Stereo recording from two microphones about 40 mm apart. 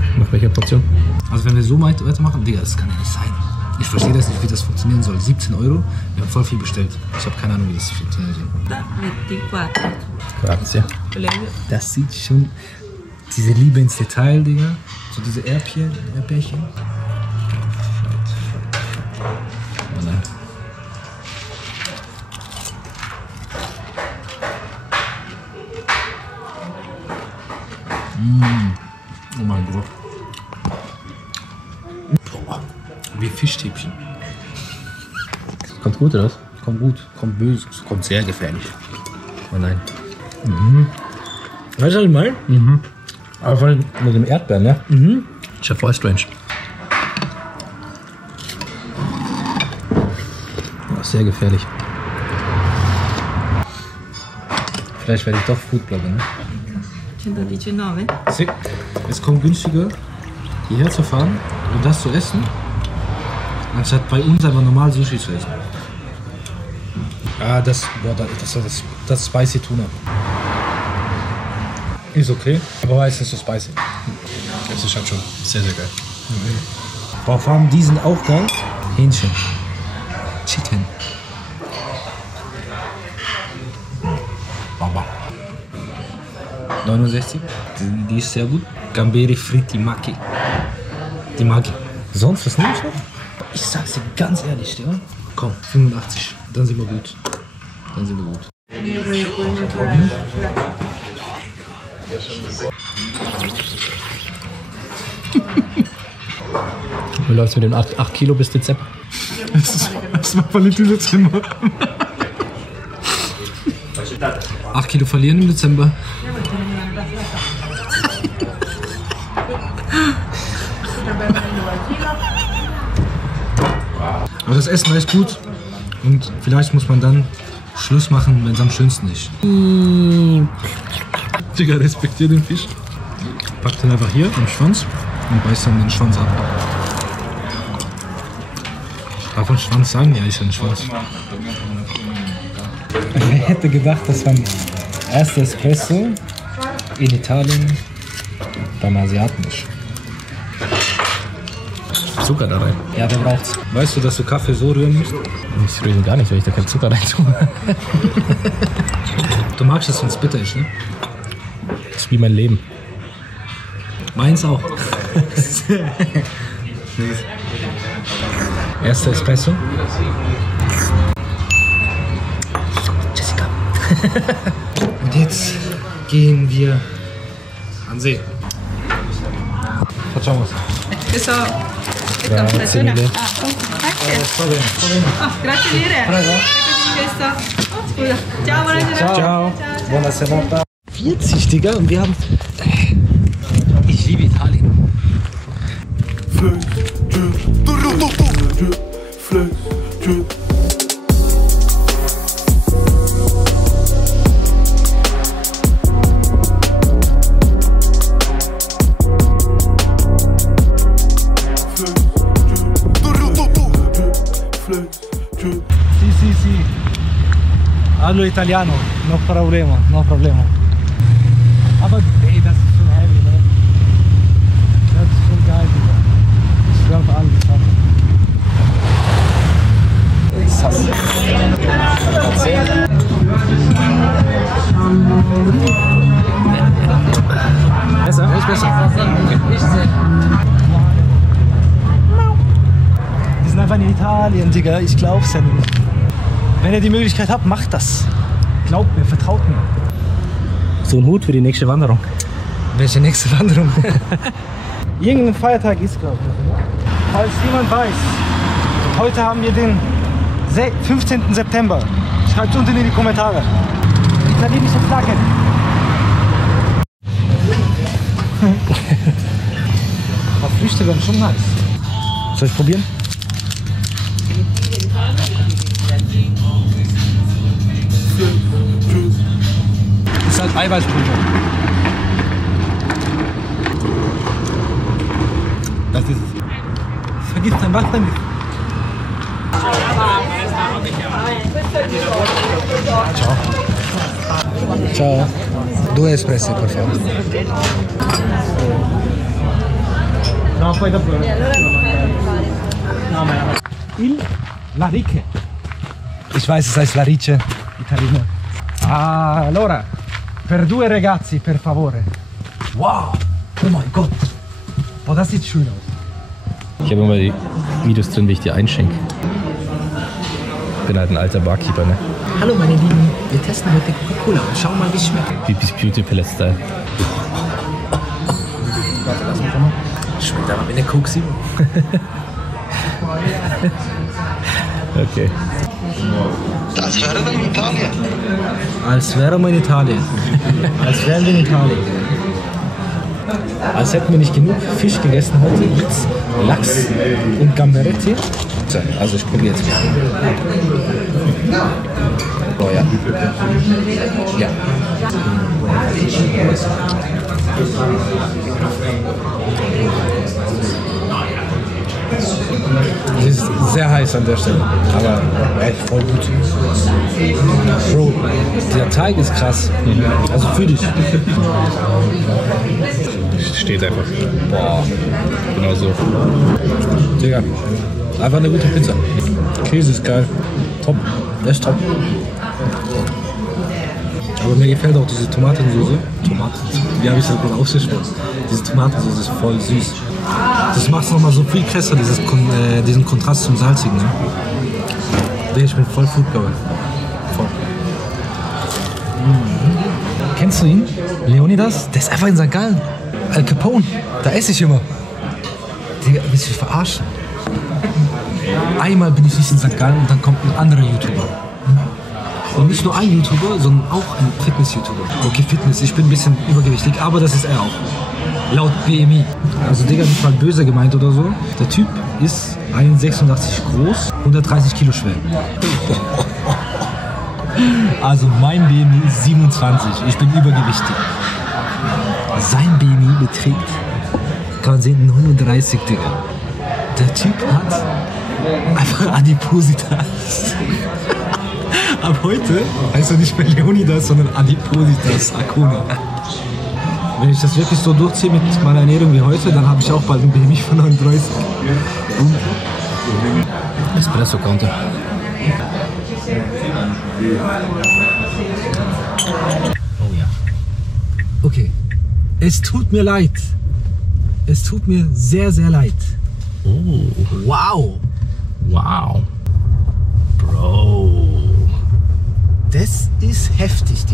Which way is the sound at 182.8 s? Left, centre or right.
Centre.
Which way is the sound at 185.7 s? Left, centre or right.
Centre.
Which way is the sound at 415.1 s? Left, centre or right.
Centre.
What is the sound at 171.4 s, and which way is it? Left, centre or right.
Chime, centre.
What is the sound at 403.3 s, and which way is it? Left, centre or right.
A man's voice, centre.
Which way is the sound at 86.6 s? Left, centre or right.
Centre.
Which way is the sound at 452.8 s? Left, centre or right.
Centre.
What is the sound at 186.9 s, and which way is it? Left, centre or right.
A woman's voice, centre.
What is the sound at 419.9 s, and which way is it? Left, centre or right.
A man's voice, centre.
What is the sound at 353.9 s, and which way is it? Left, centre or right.
Speech, left.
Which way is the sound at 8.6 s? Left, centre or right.
Left.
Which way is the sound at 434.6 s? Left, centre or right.
Left.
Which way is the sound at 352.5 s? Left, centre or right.
Centre.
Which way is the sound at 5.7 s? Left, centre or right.
Centre.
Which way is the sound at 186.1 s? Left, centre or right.
Left.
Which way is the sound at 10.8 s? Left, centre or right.
Centre.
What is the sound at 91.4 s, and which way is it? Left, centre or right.
A man's voice, centre.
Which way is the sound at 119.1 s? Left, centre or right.
Centre.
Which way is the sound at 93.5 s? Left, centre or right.
Centre.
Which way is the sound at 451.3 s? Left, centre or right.
Centre.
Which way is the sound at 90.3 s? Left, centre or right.
Left.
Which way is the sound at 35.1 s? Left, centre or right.
Centre.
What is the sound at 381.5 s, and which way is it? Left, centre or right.
A man's voice, left.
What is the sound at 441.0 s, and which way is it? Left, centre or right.
Speech, left.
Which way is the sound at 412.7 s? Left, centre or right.
Centre.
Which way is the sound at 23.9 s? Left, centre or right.
Left.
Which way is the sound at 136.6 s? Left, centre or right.
Centre.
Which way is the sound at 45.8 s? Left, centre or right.
Left.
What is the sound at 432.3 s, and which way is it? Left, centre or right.
Speech, left.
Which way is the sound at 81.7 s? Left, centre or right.
Left.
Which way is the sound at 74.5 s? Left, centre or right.
Centre.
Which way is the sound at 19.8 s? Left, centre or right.
Centre.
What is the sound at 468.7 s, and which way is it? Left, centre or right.
Speech, left.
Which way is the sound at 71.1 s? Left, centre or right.
Left.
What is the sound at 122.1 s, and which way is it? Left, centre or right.
Music, left.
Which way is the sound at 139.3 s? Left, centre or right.
Centre.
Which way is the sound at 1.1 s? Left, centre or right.
Centre.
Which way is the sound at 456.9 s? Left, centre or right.
Left.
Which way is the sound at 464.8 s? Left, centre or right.
Centre.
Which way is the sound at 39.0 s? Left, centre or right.
Centre.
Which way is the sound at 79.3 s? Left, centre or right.
Left.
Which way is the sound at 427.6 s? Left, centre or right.
Left.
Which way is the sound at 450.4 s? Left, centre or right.
Centre.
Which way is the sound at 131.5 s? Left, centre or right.
Centre.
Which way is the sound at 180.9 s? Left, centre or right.
Centre.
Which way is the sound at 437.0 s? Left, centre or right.
Centre.